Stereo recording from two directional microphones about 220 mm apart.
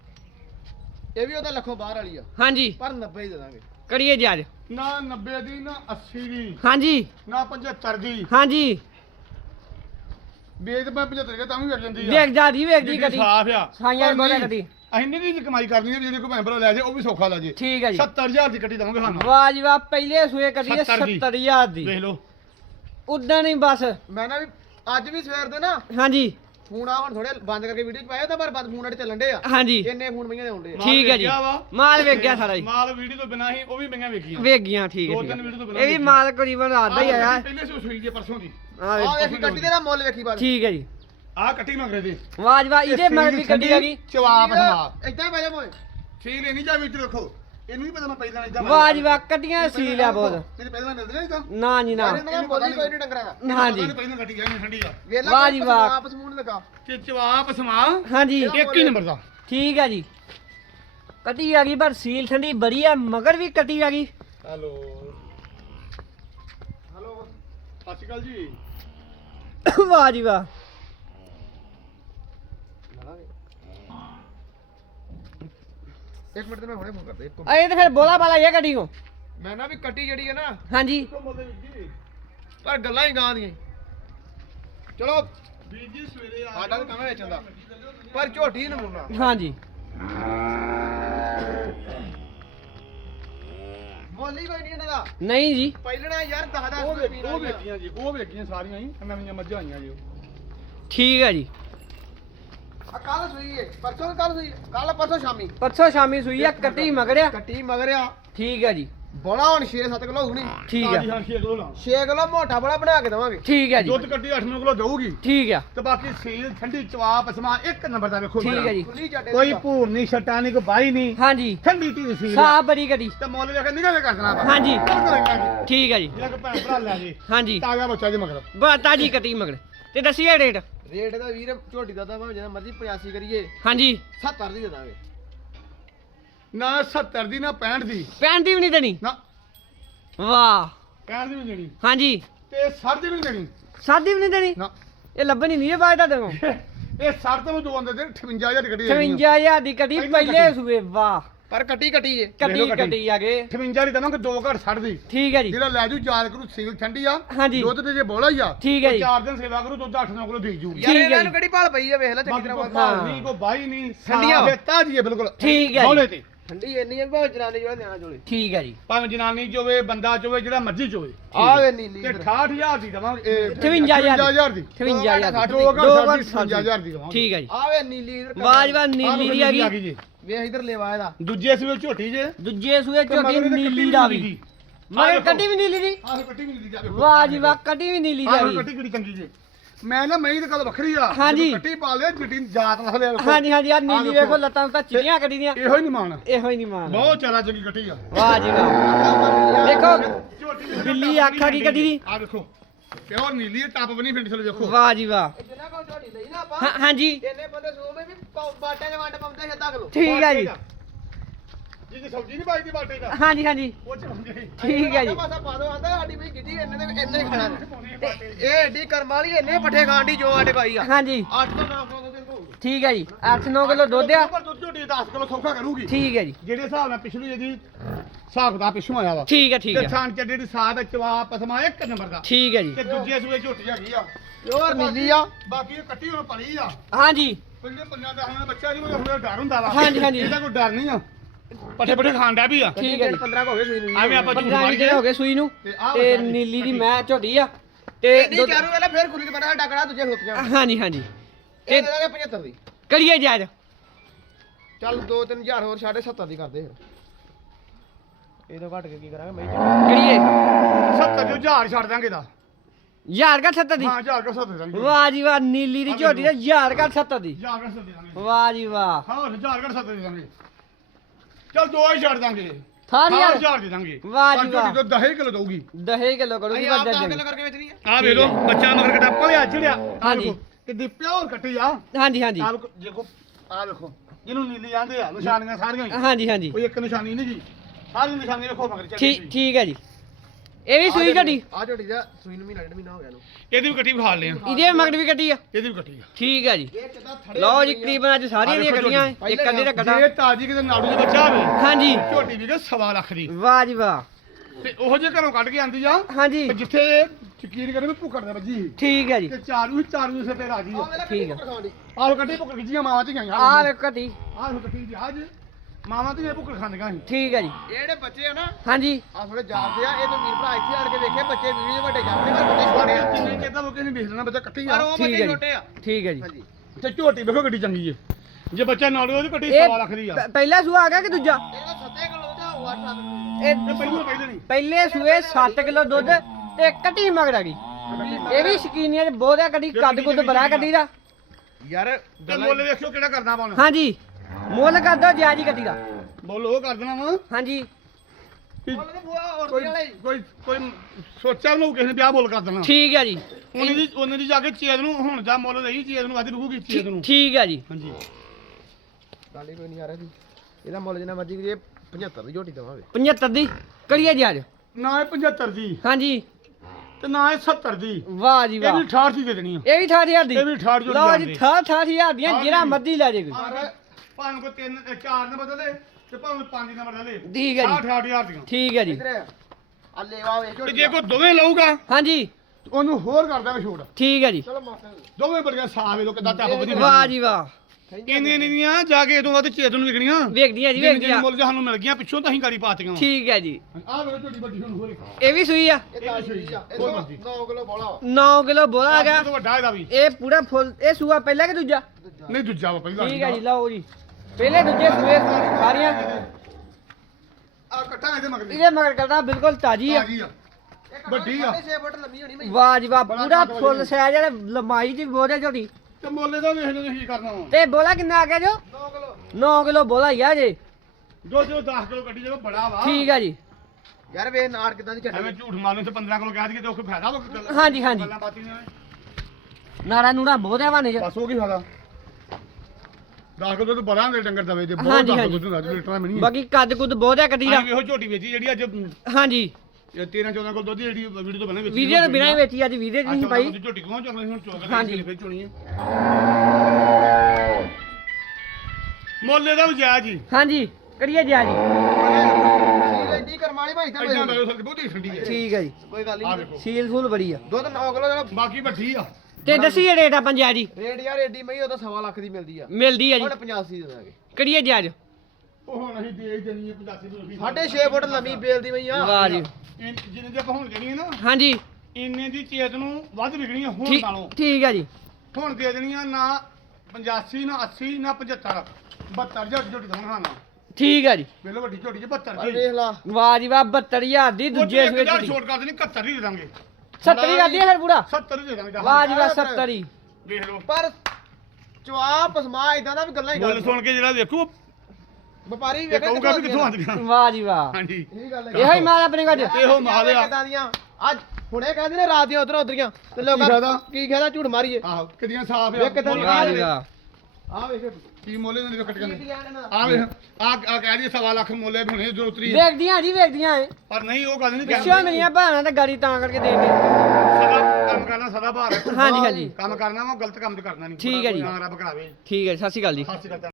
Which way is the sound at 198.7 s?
25° left (ahead or behind).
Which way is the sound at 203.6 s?
70° right (ahead or behind).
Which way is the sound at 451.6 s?
30° left (ahead or behind).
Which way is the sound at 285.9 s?
Centre (ahead or behind).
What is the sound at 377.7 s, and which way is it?
A man's voice, 20° right (ahead or behind).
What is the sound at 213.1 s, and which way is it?
A man's voice, 5° left (ahead or behind).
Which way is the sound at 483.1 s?
5° right (ahead or behind).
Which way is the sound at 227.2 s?
35° left (ahead or behind).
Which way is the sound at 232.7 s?
40° right (ahead or behind).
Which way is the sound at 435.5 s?
25° right (ahead or behind).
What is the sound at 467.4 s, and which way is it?
A man's voice, 20° left (ahead or behind).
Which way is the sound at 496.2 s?
25° right (ahead or behind).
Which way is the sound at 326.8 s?
30° left (ahead or behind).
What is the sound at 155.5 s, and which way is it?
A man's voice, 10° left (ahead or behind).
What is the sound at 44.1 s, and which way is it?
Speech, 35° right (ahead or behind).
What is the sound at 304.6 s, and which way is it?
Speech, 50° right (ahead or behind).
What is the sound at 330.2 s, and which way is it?
Speech, 5° right (ahead or behind).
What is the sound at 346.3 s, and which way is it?
Speech, 35° left (ahead or behind).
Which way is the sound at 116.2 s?
35° right (ahead or behind).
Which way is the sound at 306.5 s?
25° right (ahead or behind).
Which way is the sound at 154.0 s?
15° right (ahead or behind).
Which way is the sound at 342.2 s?
60° right (ahead or behind).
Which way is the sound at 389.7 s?
55° right (ahead or behind).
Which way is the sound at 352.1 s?
50° right (ahead or behind).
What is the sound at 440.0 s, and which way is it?
A man's voice, 40° right (ahead or behind).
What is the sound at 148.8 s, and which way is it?
Speech, 5° right (ahead or behind).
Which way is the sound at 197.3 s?
55° right (ahead or behind).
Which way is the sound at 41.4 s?
25° right (ahead or behind).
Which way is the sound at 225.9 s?
5° right (ahead or behind).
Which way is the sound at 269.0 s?
55° right (ahead or behind).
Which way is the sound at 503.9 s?
40° left (ahead or behind).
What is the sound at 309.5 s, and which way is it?
Speech, 10° left (ahead or behind).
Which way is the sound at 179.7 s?
35° left (ahead or behind).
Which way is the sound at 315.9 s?
5° right (ahead or behind).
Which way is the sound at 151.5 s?
60° right (ahead or behind).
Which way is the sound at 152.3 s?
5° right (ahead or behind).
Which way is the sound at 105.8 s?
Centre (ahead or behind).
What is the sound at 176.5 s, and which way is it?
Speech, 30° left (ahead or behind).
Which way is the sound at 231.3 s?
30° right (ahead or behind).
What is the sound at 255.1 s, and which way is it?
Speech, 60° right (ahead or behind).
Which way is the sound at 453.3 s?
5° right (ahead or behind).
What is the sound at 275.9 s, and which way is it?
A man's voice, 5° right (ahead or behind).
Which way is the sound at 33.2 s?
20° right (ahead or behind).